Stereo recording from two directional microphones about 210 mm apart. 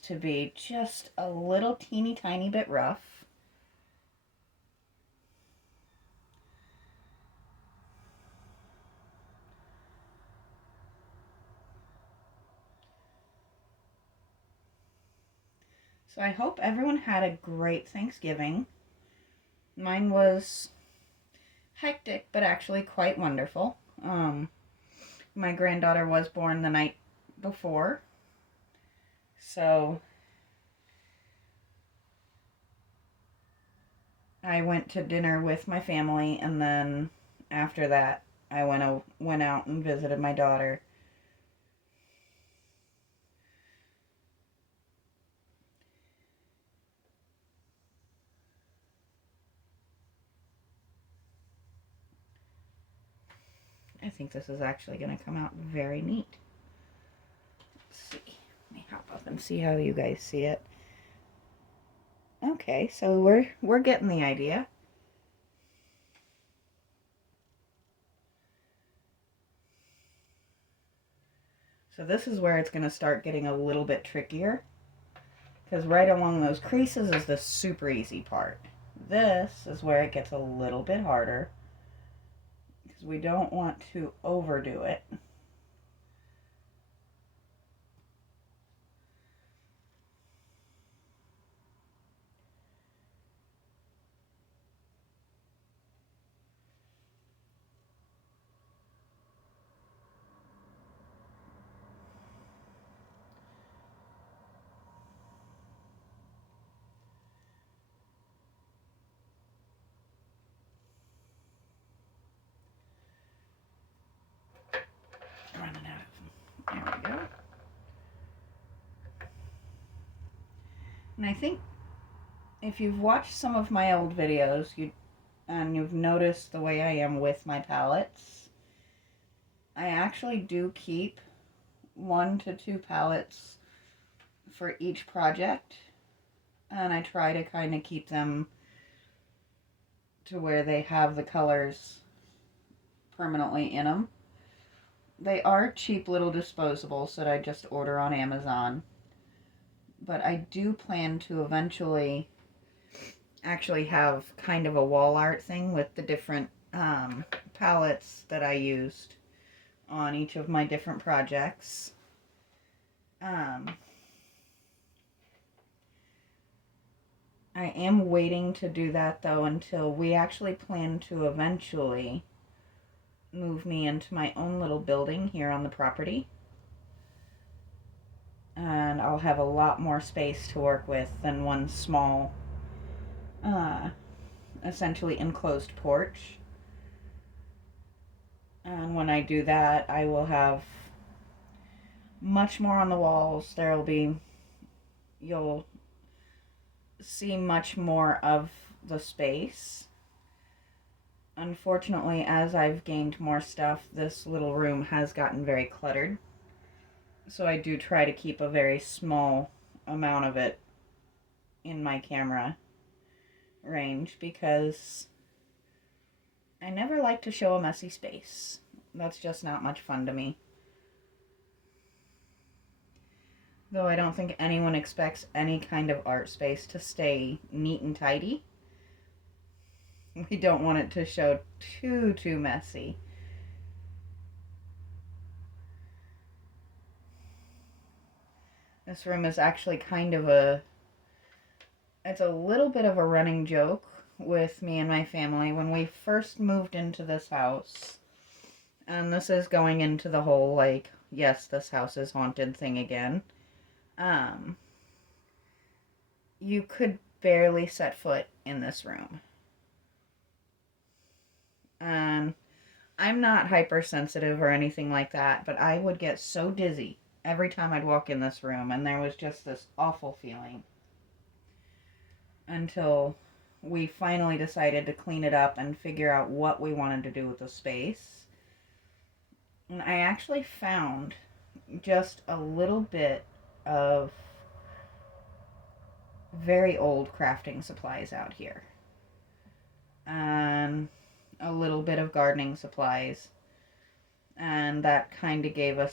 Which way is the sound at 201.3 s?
35° left (ahead or behind).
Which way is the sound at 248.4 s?
40° left (ahead or behind).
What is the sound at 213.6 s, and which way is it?
Speech, 35° left (ahead or behind).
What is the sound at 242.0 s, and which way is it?
Speech, 40° left (ahead or behind).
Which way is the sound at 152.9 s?
45° left (ahead or behind).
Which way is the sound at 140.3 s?
35° left (ahead or behind).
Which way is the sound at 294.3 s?
40° left (ahead or behind).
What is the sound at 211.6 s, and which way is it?
Speech, 35° left (ahead or behind).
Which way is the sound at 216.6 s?
35° left (ahead or behind).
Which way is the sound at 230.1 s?
40° left (ahead or behind).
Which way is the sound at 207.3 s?
40° left (ahead or behind).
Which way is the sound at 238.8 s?
40° left (ahead or behind).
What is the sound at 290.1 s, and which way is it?
Speech, 40° left (ahead or behind).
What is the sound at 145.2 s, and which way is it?
Speech, 30° left (ahead or behind).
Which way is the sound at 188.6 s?
30° left (ahead or behind).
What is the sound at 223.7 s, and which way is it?
Speech, 40° left (ahead or behind).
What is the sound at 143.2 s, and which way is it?
Speech, 30° left (ahead or behind).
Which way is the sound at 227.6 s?
40° left (ahead or behind).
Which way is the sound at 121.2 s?
35° left (ahead or behind).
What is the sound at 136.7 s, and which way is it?
Speech, 30° left (ahead or behind).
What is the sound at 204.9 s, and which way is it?
Speech, 45° left (ahead or behind).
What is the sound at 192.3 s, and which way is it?
Speech, 35° left (ahead or behind).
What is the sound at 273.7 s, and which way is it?
Speech, 40° left (ahead or behind).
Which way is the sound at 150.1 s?
30° left (ahead or behind).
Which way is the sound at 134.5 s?
30° left (ahead or behind).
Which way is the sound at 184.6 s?
30° left (ahead or behind).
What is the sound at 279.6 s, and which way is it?
Speech, 35° left (ahead or behind).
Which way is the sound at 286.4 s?
40° left (ahead or behind).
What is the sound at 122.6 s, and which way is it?
Speech, 35° left (ahead or behind).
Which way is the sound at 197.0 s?
35° left (ahead or behind).